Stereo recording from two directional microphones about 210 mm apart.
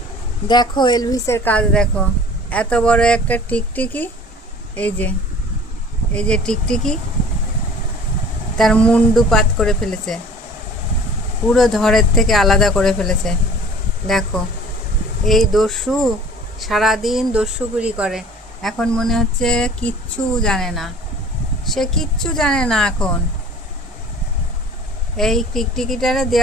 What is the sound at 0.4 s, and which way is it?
Speech, 20° left (ahead or behind).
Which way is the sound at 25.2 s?
Centre (ahead or behind).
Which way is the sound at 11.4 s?
Centre (ahead or behind).